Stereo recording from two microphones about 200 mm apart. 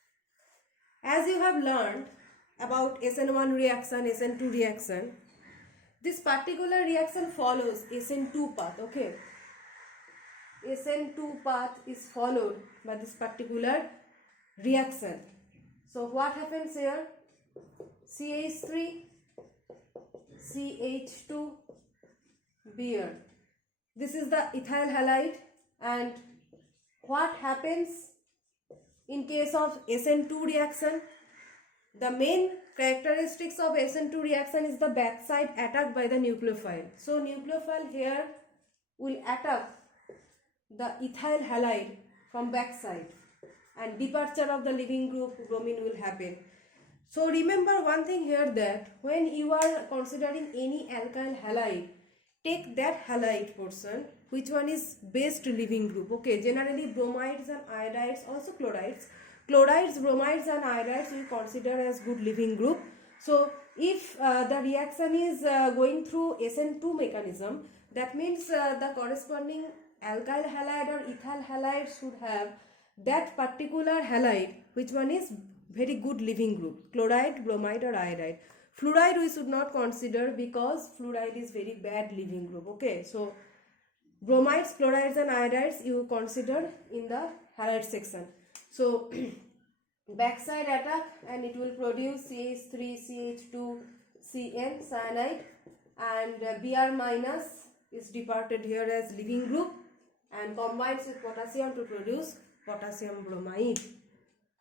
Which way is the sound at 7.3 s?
35° left (ahead or behind).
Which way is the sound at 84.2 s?
45° left (ahead or behind).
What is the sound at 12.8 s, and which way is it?
Speech, 40° left (ahead or behind).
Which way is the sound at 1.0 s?
40° left (ahead or behind).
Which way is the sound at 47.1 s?
50° left (ahead or behind).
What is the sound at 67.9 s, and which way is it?
A woman's voice, 40° left (ahead or behind).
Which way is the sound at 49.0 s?
30° left (ahead or behind).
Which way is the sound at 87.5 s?
25° left (ahead or behind).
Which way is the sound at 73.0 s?
30° left (ahead or behind).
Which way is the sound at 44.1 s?
30° left (ahead or behind).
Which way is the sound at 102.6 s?
55° left (ahead or behind).